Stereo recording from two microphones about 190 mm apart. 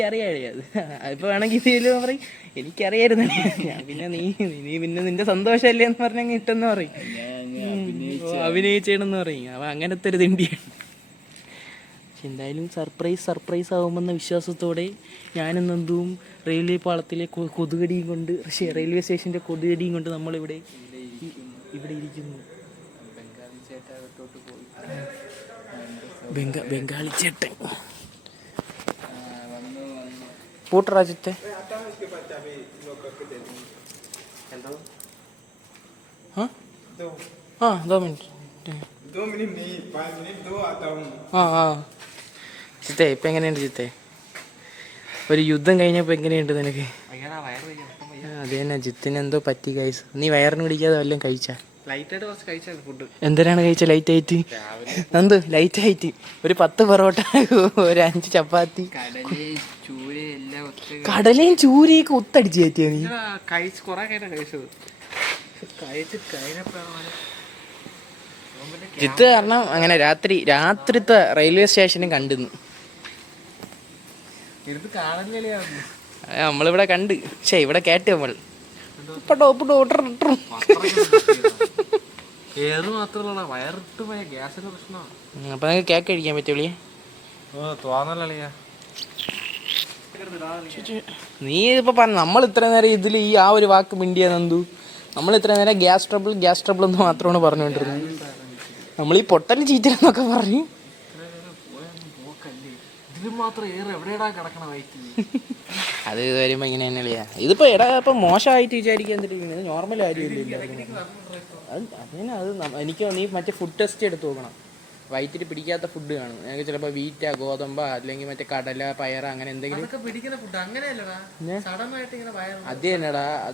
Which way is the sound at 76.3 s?
Centre (ahead or behind).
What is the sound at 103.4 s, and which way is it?
Speech, 15° left (ahead or behind).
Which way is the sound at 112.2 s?
20° left (ahead or behind).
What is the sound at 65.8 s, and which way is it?
Speech, 10° left (ahead or behind).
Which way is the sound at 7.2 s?
40° left (ahead or behind).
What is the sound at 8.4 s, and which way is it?
Speech, 5° left (ahead or behind).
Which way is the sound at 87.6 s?
25° left (ahead or behind).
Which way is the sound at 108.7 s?
55° left (ahead or behind).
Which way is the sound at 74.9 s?
30° left (ahead or behind).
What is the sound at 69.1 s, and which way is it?
Speech, 25° left (ahead or behind).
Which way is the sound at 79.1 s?
20° left (ahead or behind).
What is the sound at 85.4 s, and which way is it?
Speech, 5° left (ahead or behind).